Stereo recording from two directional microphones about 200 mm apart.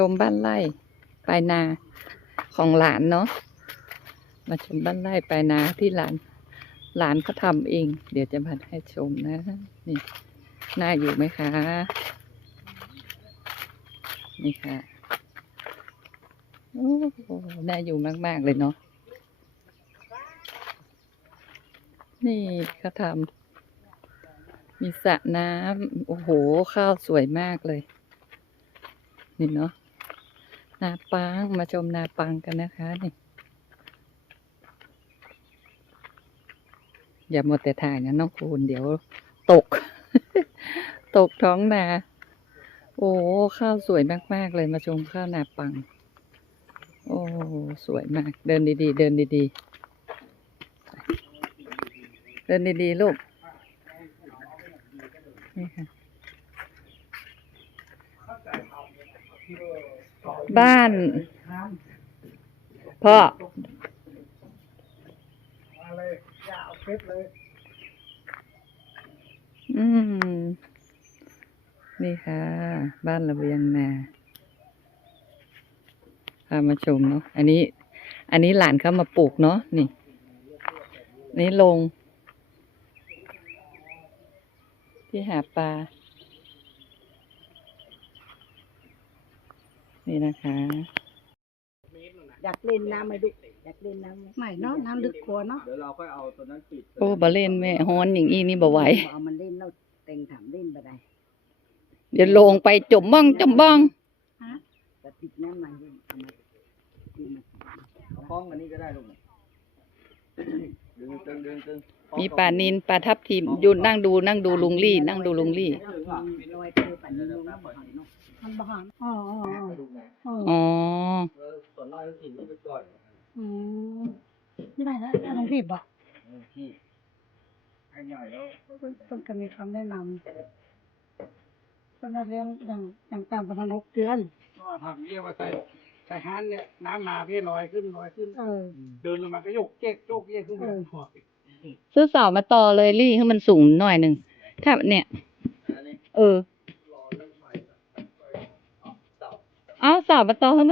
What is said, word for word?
ชมบ้านไร่ปลายนาของหลานเนาะมาชมบ้านไร่ปลายนาที่หลานหลานเขาทำเองเดี๋ยวจะมาให้ชมนะนี่น่าอยู่ไหมคะนี่ค่ะโอ้น่าอยู่มากๆเลยเนาะนี่เขาทำมีสระน้ำโอ้โหข้าวสวยมากเลยนี่เนาะนาปังมาชมนาปังกันนะคะนี่อย่าหมดแต่ถ่ายนะน้องคูณเดี๋ยวตก ตกท้องนาโอ้ข้าวสวยมากๆเลยมาชมข้าวนาปังโอ้สวยมากเดินดีๆเดินดีๆเดินดีๆลูกนี่ค่ะบ้านพ่ออืมนี่ค่ะบ้านระเบียงนาพามาชมเนาะอันนี้อันนี้หลานเข้ามาปลูกเนาะนี่นี่ลงที่หาปลานี่นะคะอยากเล่นน้ำไหมดุอยากเล่นน้ำไหมเนาะน้ำลึกกว่าเนาะเดี๋ยวเราค่อยเอาตัวนั้นปิดโอ้บาเล่นแม่ฮ้อนอย่างอีนี่บ่ไหวเอามันเล่นเราเต็งถามเล่นไปได้เดี๋ยวลงไปจมบ้องจมบ้องฮะแต่ปิดน้ำมันเอาป้องอันนี้ก็ได้ลูกดึงตึงดึงตึงมีปลานินปลาทับทิมยืนนั่งดูนั่งดูลุงลี่นั่งดูลุงลี่มันบานอ๋ออ๋อส่วนน้อยถิ่นนี่ไปก่อนอืมนี่ไปแล้วลุงลี่บอกที่ไอ้ใหญ่แล้วต้องการมีคำแนะนำเป็นเรื่องอย่างอย่างตามประมาณหกเดือนก็ทำเรียกว่าใส่ใส่ฮันเนี่ยน้ำมาพี่ลอยขึ้นลอยขึ้นเดินลงมาก็โยกเจ๊กโยกเจ๊กขึ้นหัวซื้อเสามาต่อเลยลี่ให้มันสูงหน่อยหนึ่งถ้าเนี่ยเออเอาเสามาต่อให้มัน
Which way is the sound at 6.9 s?
30° left (ahead or behind).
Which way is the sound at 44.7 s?
20° left (ahead or behind).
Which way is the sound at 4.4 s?
25° left (ahead or behind).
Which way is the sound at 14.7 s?
25° left (ahead or behind).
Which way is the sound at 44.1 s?
35° left (ahead or behind).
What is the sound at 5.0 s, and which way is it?
Speech, 40° left (ahead or behind).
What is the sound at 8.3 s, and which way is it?
Speech, 25° left (ahead or behind).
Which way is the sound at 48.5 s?
10° right (ahead or behind).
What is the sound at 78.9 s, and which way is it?
Speech, 20° left (ahead or behind).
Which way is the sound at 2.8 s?
40° left (ahead or behind).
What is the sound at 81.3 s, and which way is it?
Speech, 25° left (ahead or behind).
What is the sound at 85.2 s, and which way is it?
Speech, 35° left (ahead or behind).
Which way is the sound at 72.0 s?
30° left (ahead or behind).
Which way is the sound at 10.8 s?
45° left (ahead or behind).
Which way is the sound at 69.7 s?
30° left (ahead or behind).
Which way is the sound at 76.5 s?
35° left (ahead or behind).